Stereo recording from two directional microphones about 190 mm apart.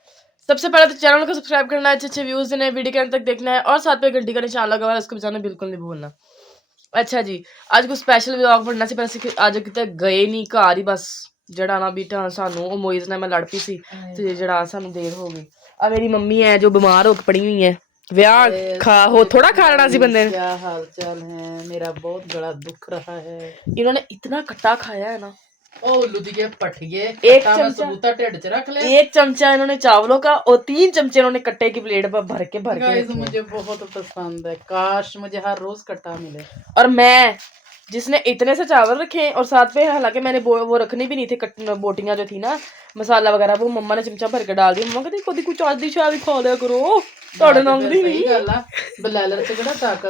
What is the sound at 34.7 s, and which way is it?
Speech, centre (ahead or behind).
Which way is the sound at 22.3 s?
5° right (ahead or behind).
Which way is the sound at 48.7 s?
70° left (ahead or behind).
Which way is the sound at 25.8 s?
60° right (ahead or behind).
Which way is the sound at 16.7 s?
55° left (ahead or behind).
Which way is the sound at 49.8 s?
20° left (ahead or behind).